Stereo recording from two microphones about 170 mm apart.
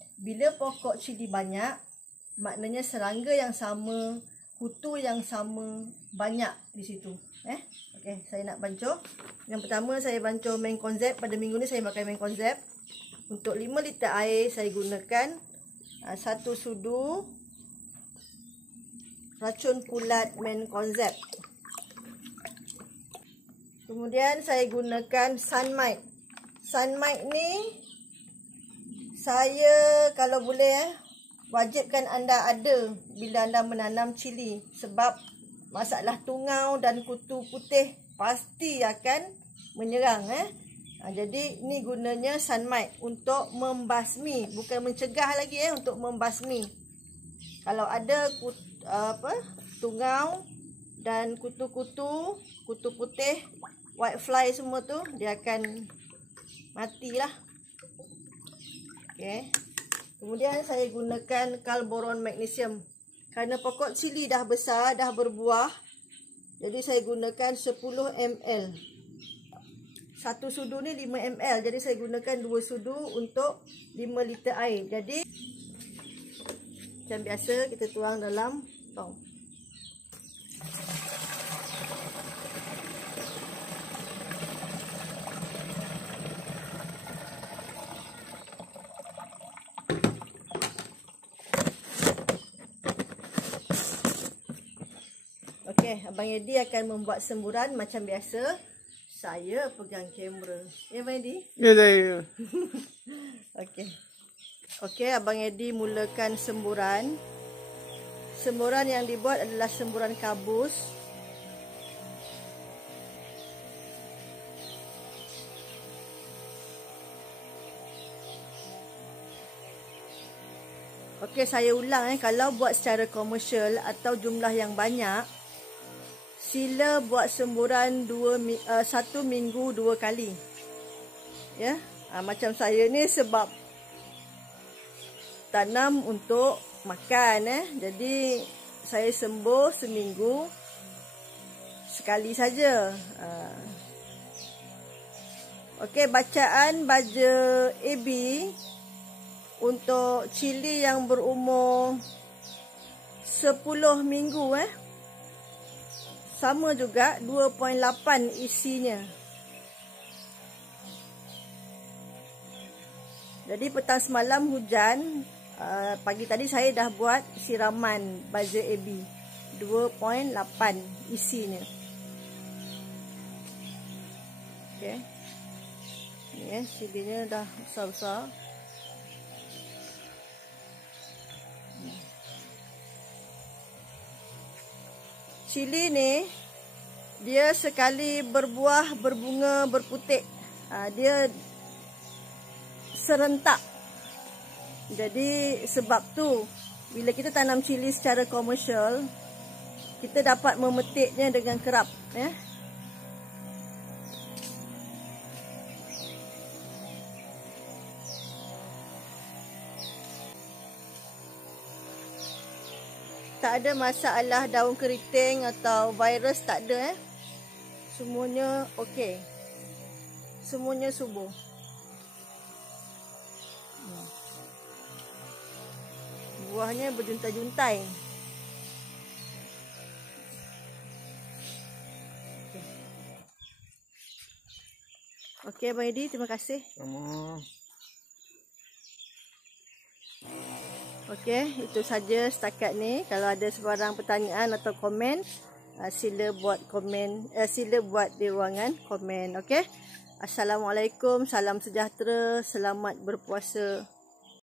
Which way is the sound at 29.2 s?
15° right (ahead or behind).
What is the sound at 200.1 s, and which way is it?
Speech, 10° left (ahead or behind).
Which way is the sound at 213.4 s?
5° left (ahead or behind).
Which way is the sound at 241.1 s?
5° left (ahead or behind).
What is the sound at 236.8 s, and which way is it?
Bird, 20° left (ahead or behind).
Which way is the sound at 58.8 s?
5° left (ahead or behind).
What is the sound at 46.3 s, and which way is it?
Speech, centre (ahead or behind).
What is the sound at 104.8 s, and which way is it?
Speech, 5° left (ahead or behind).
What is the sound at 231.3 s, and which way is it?
Music, 60° left (ahead or behind).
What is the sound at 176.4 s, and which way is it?
Speech, 10° left (ahead or behind).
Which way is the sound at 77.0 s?
10° left (ahead or behind).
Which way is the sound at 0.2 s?
5° right (ahead or behind).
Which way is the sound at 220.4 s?
5° left (ahead or behind).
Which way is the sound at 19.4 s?
15° left (ahead or behind).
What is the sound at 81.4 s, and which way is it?
Water, 10° left (ahead or behind).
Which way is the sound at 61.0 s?
5° left (ahead or behind).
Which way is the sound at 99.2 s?
10° right (ahead or behind).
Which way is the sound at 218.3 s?
5° left (ahead or behind).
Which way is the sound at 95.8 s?
10° left (ahead or behind).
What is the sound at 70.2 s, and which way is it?
A woman's voice, 15° left (ahead or behind).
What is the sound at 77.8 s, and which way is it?
Speech, 20° left (ahead or behind).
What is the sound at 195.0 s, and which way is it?
Speech, 10° left (ahead or behind).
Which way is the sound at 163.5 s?
10° left (ahead or behind).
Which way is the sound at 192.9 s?
10° left (ahead or behind).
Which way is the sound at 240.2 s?
45° left (ahead or behind).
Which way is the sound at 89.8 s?
70° left (ahead or behind).